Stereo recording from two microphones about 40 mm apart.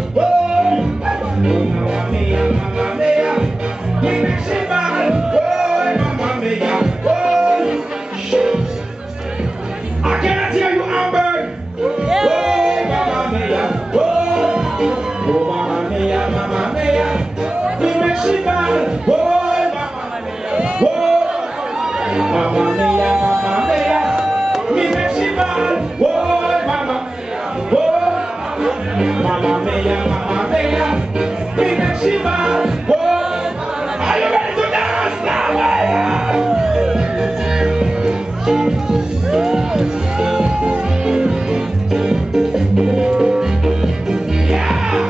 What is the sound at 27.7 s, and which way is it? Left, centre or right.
Music, centre.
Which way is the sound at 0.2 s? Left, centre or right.
Centre.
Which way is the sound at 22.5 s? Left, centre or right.
Centre.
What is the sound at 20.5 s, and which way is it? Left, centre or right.
Chatter, right.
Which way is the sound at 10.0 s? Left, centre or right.
Centre.